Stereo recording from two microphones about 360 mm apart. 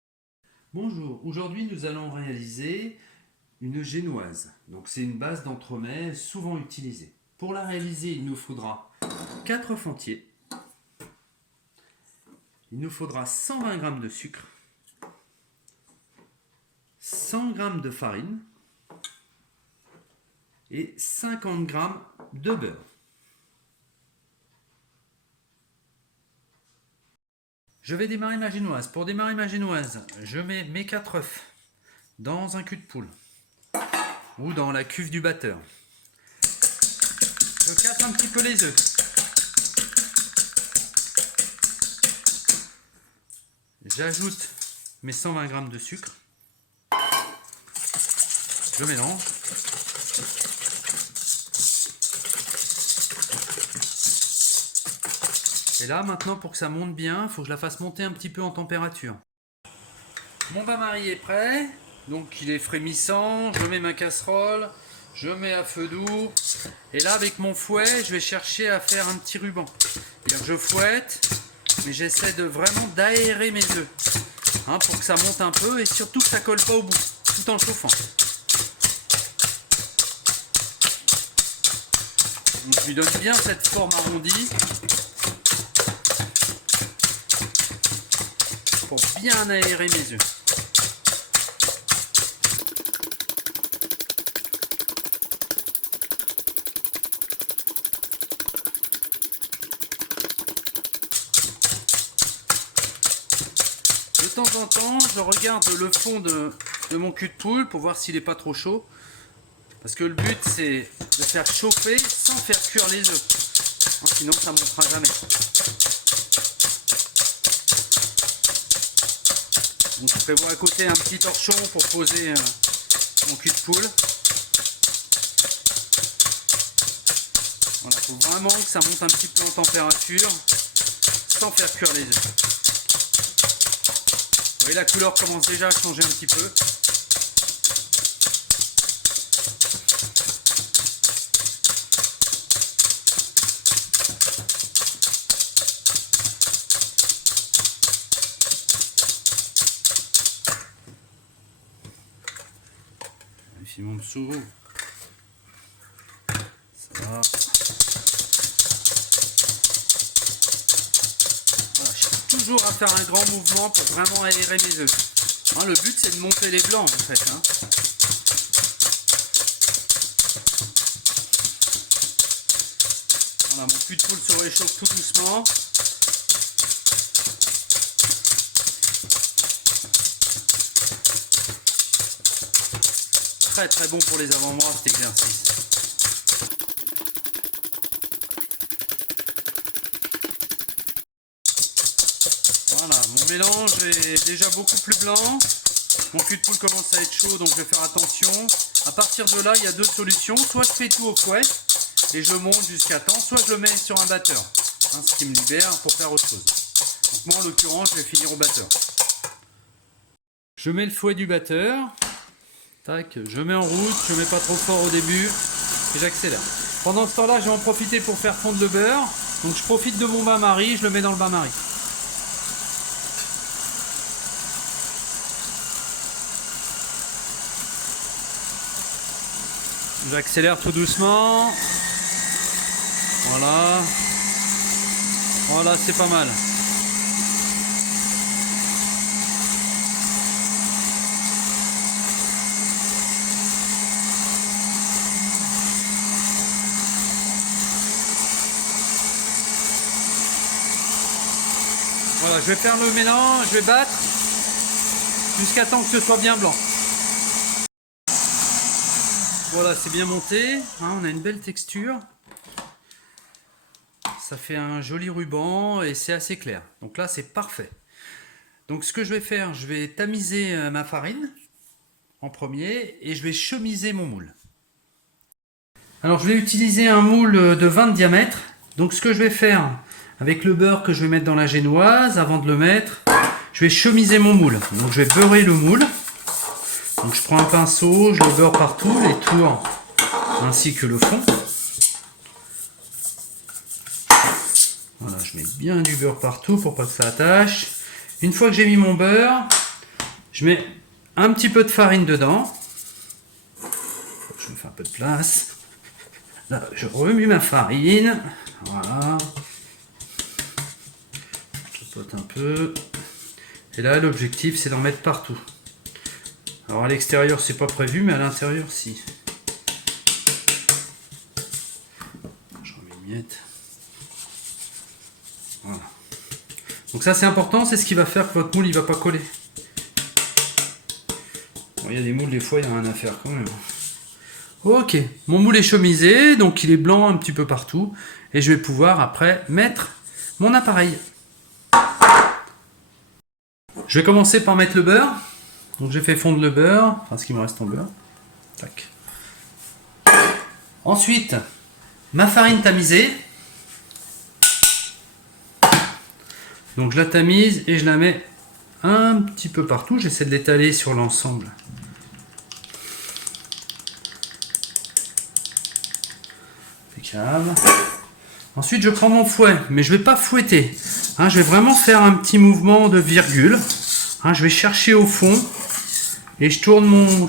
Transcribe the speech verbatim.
Bonjour, aujourd'hui nous allons réaliser une génoise. Donc c'est une base d'entremets souvent utilisée. Pour la réaliser, il nous faudra quatre fentiers, il nous faudra cent vingt grammes de sucre, cent grammes de farine et cinquante grammes de beurre. Je vais démarrer ma génoise. Pour démarrer ma génoise, je mets mes quatre œufs dans un cul de poule ou dans la cuve du batteur. Je casse un petit peu les œufs. J'ajoute mes cent vingt grammes de sucre. Je mélange. Et là, maintenant, pour que ça monte bien, il faut que je la fasse monter un petit peu en température. Mon bain-marie est prêt. Donc, il est frémissant. Je mets ma casserole. Je mets à feu doux. Et là, avec mon fouet, je vais chercher à faire un petit ruban. C'est-à-dire que je fouette, mais j'essaie de vraiment d'aérer mes œufs. Hein, pour que ça monte un peu et surtout que ça ne colle pas au bout, tout en chauffant. Donc, je lui donne bien cette forme arrondie. Pour bien aérer mes œufs. De temps en temps, je regarde le fond de, de mon cul de poule pour voir s'il n'est pas trop chaud. Parce que le but, c'est de faire chauffer sans faire cuire les œufs. Sinon, ça ne montera jamais. Donc, je prévois à côté un petit torchon pour poser euh, mon cul de poule. Voilà, il faut vraiment que ça monte un petit peu en température sans faire cuire les œufs. Vous voyez, la couleur commence déjà à changer un petit peu. Vérifie mon dessous. Ça va. Voilà, je cherche toujours à faire un grand mouvement pour vraiment aérer mes œufs. Hein, le but, c'est de monter les blancs, en fait. Hein. Voilà, mon cul de poule se réchauffe tout doucement. Très très bon pour les avant-bras cet exercice. Voilà, mon mélange est déjà beaucoup plus blanc. Mon cul de poule commence à être chaud, donc je vais faire attention. À partir de là, il y a deux solutions. Soit je fais tout au fouet et je monte jusqu'à temps, soit je le mets sur un batteur, hein, ce qui me libère pour faire autre chose. Donc moi, en l'occurrence, je vais finir au batteur. Je mets le fouet du batteur. Tac, je mets en route, je mets pas trop fort au début et j'accélère. Pendant ce temps-là, je vais en profiter pour faire fondre le beurre. Donc je profite de mon bain-marie, je le mets dans le bain-marie. J'accélère tout doucement. Voilà. Voilà, c'est pas mal. Voilà, je vais faire le mélange, je vais battre jusqu'à temps que ce soit bien blanc. Voilà, c'est bien monté, hein, on a une belle texture. Ça fait un joli ruban et c'est assez clair. Donc là, c'est parfait. Donc ce que je vais faire, je vais tamiser ma farine en premier et je vais chemiser mon moule. Alors je vais utiliser un moule de vingt de diamètre. Donc ce que je vais faire avec le beurre que je vais mettre dans la génoise, avant de le mettre, je vais chemiser mon moule. Donc je vais beurrer le moule. Donc je prends un pinceau, je le beurre partout, les tours ainsi que le fond. Voilà, je mets bien du beurre partout pour pas que ça attache. Une fois que j'ai mis mon beurre, je mets un petit peu de farine dedans. Je me fais un peu de place. Là, je remue ma farine. Voilà. Je tapote un peu. Et là, l'objectif, c'est d'en mettre partout. Alors à l'extérieur, c'est pas prévu, mais à l'intérieur, si. Je remets une miette. Voilà. Donc ça, c'est important, c'est ce qui va faire que votre moule, il va pas coller. Bon, il y a des moules, des fois, il y a rien à faire quand même. Ok, mon moule est chemisé, donc il est blanc un petit peu partout. Et je vais pouvoir après mettre mon appareil. Je vais commencer par mettre le beurre. Donc j'ai fait fondre le beurre, enfin ce qui me reste en beurre. Tac. Ensuite, ma farine tamisée. Donc je la tamise et je la mets un petit peu partout. J'essaie de l'étaler sur l'ensemble. Impeccable. Ensuite je prends mon fouet, mais je ne vais pas fouetter. Hein, je vais vraiment faire un petit mouvement de virgule. Hein, je vais chercher au fond et je tourne mon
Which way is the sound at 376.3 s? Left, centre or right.
Right.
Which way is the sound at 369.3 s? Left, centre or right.
Right.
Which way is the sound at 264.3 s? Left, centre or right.
Right.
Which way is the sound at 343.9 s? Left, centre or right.
Right.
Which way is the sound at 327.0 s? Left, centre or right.
Right.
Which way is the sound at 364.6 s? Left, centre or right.
Centre.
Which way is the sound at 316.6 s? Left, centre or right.
Right.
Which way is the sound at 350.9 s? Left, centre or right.
Centre.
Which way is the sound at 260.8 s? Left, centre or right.
Right.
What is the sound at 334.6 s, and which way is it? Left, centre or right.
Speech, right.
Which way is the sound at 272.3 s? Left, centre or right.
Right.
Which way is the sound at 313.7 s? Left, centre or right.
Right.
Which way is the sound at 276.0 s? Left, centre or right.
Right.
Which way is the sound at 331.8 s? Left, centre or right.
Right.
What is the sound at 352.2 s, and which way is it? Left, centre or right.
Speech, right.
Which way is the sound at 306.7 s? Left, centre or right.
Right.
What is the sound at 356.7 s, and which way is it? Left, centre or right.
Speech, right.